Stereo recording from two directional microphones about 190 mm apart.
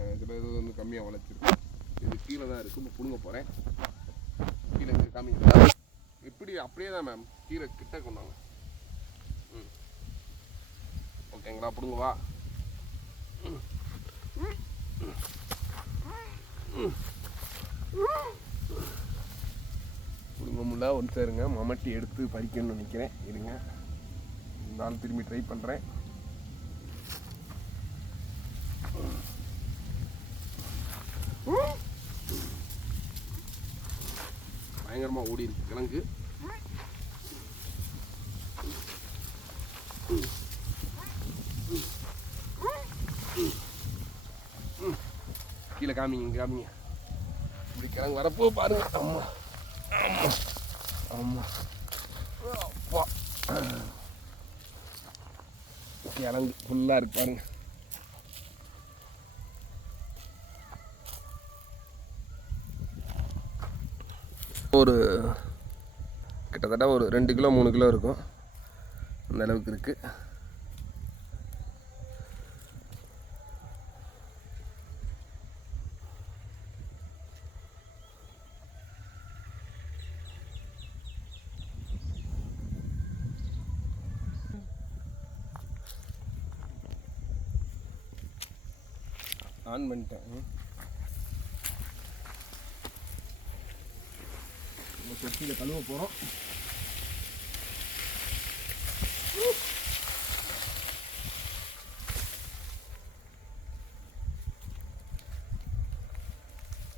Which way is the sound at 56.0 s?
20° right (ahead or behind).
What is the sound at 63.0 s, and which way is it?
Horse, 35° right (ahead or behind).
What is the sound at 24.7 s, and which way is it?
Speech, 10° right (ahead or behind).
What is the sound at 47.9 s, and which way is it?
Speech, 30° right (ahead or behind).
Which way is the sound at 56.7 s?
40° right (ahead or behind).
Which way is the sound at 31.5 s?
5° right (ahead or behind).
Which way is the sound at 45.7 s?
5° right (ahead or behind).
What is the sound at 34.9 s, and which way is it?
Speech, 5° right (ahead or behind).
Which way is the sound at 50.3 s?
20° right (ahead or behind).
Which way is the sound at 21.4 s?
10° right (ahead or behind).